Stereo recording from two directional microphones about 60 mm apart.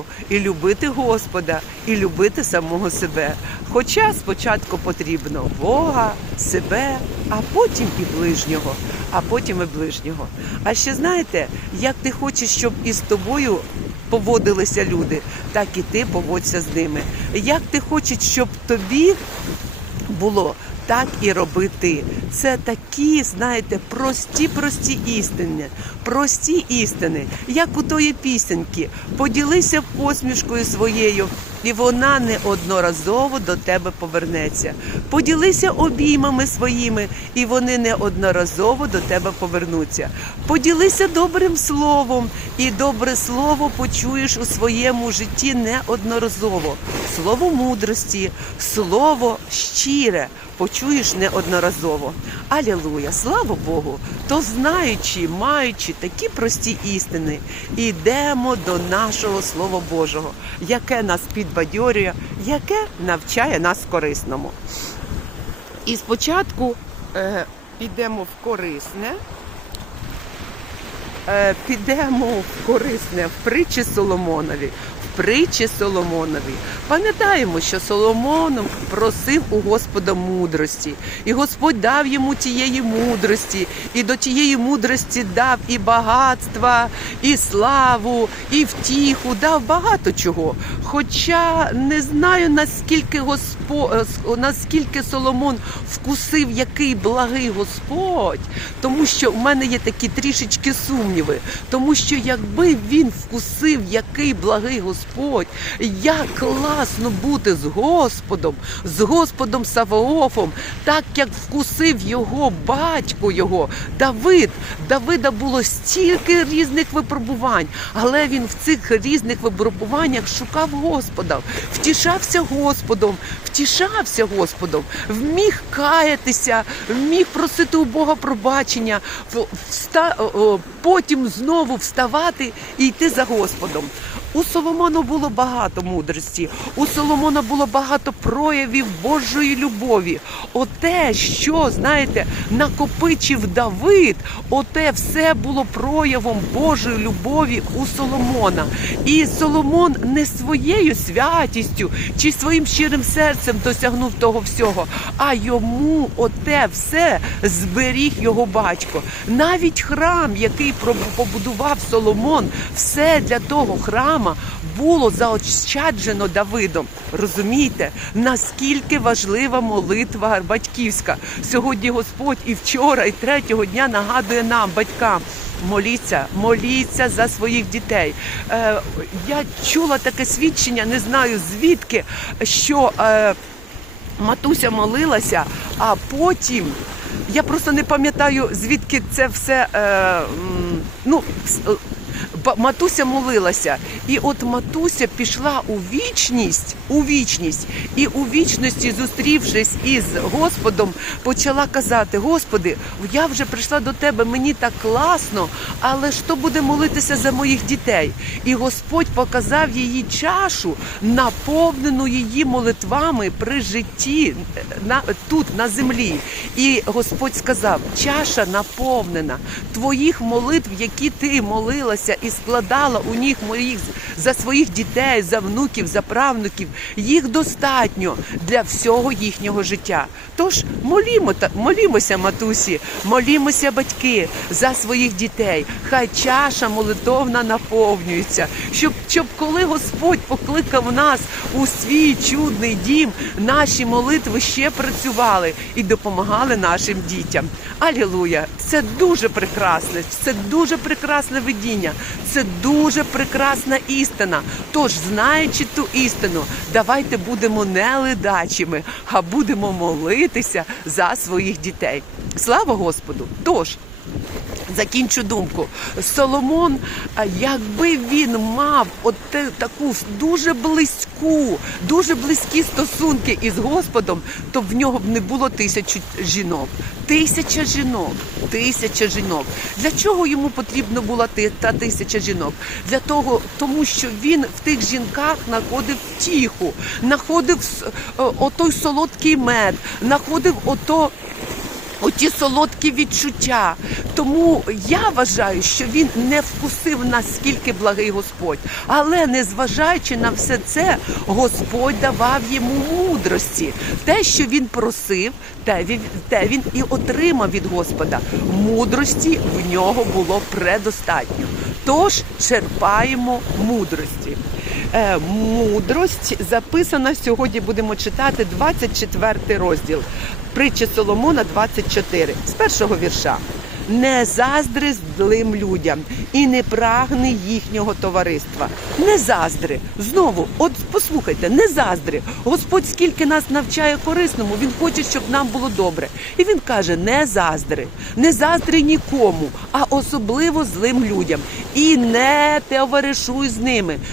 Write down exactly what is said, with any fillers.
і любити Господа, і любити самого себе. Хоча спочатку потрібно Бога, себе, а потім і ближнього, а потім і ближнього. А ще знаєте, як ти хочеш, щоб із тобою поводилися люди, так і ти поводься з ними. Як ти хочеш, щоб тобі було, так і роби ти. Це такі, знаєте, прості-прості істини, прості істини, як у тої пісеньки. Поділися посмішкою своєю, і вона неодноразово до тебе повернеться. Поділися обіймами своїми, і вони неодноразово до тебе повернуться. Поділися добрим словом, і добре слово почуєш у своєму житті неодноразово. Слово мудрості, слово щире почуєш неодноразово. Алілуя! Слава Богу! То знаючи, маючи такі прості істини, йдемо до нашого Слова Божого, яке нас підбадьорює, яке навчає нас корисному. І спочатку е, підемо в корисне, е, підемо в корисне, в притчі Соломонові. Притчі Соломонові. Пам'ятаємо, що Соломон просив у Господа мудрості. І Господь дав йому тієї мудрості. І до тієї мудрості дав і багатства, і славу, і втіху. Дав багато чого. Хоча не знаю, наскільки, Господь, наскільки Соломон вкусив, який благий Господь. Тому що в мене є такі трішечки сумніви. Тому що якби він вкусив, який благий Господь, Господь, як класно бути з Господом, з Господом Саваофом, так як вкусив його батько його, Давид. Давида було стільки різних випробувань, але він в цих різних випробуваннях шукав Господа, втішався Господом, втішався Господом, вміг каятися, вміг просити у Бога пробачення, вста... потім знову вставати і йти за Господом. У Соломона було багато мудрості, у Соломона було багато проявів Божої любові. Оте, що, знаєте, накопичив Давид, оте все було проявом Божої любові у Соломона. І Соломон не своєю святістю чи своїм щирим серцем досягнув того всього, а йому оте все зберіг його батько. Навіть храм, який побудував Соломон, все для того храму було заощаджено Давидом. Розумієте, наскільки важлива молитва батьківська. Сьогодні Господь і вчора, і третього дня нагадує нам, батькам, моліться, моліться за своїх дітей. Е, я чула таке свідчення, не знаю звідки, що... Е, матуся молилася, а потім, я просто не пам'ятаю, звідки це все, е, ну, матуся молилася. І от матуся пішла у вічність, у вічність, і у вічності, зустрівшись із Господом, почала казати: Господи, я вже прийшла до Тебе, мені так класно, але хто буде молитися за моїх дітей? І Господь показав її чашу, наповнену її молитвами при житті, на, тут, на землі. І Господь сказав: чаша наповнена твоїх молитв, які ти молилася і складала у них моїх за своїх дітей, за внуків, за правнуків, їх достатньо для всього їхнього життя. Тож молімо, молімося, матусі, молімося, батьки, за своїх дітей. Хай чаша молитовна наповнюється, щоб, щоб коли Господь покликав нас у свій чудний дім, наші молитви ще працювали і допомагали нашим дітям. Алілуя! Це дуже прекрасне, це дуже прекрасне видіння, це дуже прекрасна істина. Тож, знаючи ту істину, давайте будемо не ледачими, а будемо молитися за своїх дітей. Слава Господу! Тож, закінчу думку. Соломон, якби він мав от таку дуже близьку, дуже близькі стосунки із Господом, то в нього б не було тисячі жінок. Тисяча жінок, тисяча жінок. Для чого йому потрібно була та тисяча жінок? Для того, тому що він в тих жінках знаходив втіху, знаходив отой солодкий мед, знаходив ото оті солодкі відчуття. Тому я вважаю, що він не вкусив, наскільки благий Господь. Але незважаючи на все це, Господь давав йому мудрості. Те, що він просив, те він, те він і отримав від Господа. Мудрості в нього було предостатньо. Тож черпаємо мудрості. Е, мудрость записана сьогодні, будемо читати двадцять четвертий розділ. Притчі Соломона двадцять чотири, з першого вірша. Не заздри злим людям і не прагни їхнього товариства. Не заздри. Знову, от послухайте, не заздри. Господь скільки нас навчає корисному, Він хоче, щоб нам було добре. І Він каже: не заздри. Не заздри нікому, а особливо злим людям. І не товаришуй з ними.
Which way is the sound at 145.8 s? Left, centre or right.
Centre.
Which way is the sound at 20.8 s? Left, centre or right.
Right.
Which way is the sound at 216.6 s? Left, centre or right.
Centre.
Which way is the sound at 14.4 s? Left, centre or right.
Right.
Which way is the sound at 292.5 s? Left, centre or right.
Left.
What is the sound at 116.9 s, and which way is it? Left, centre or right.
A woman's voice, centre.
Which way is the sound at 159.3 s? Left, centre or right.
Centre.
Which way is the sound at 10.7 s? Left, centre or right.
Right.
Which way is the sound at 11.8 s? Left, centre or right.
Centre.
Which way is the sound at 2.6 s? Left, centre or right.
Right.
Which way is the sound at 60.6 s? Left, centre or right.
Centre.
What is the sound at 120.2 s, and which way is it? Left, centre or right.
A woman's voice, centre.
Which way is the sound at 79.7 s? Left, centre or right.
Centre.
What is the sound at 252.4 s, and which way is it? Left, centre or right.
Speech, left.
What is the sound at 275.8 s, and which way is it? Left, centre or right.
Speech, left.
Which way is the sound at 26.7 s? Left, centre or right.
Right.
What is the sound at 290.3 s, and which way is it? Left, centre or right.
Speech, left.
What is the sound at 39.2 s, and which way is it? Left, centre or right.
Speech, right.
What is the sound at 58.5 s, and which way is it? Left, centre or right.
Speech, right.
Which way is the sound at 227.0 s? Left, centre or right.
Left.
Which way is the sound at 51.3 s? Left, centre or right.
Right.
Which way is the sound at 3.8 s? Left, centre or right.
Centre.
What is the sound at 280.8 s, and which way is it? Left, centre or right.
Speech, centre.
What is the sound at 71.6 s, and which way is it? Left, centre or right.
Speech, right.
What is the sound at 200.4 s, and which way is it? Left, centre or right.
Speech, centre.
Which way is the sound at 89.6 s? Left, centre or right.
Right.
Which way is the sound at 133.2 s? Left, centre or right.
Right.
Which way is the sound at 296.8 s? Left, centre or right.
Left.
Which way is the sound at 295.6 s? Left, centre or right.
Left.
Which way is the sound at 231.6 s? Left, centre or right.
Right.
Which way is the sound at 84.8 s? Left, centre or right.
Centre.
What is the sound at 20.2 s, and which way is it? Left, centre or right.
Speech, right.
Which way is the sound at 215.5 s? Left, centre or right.
Centre.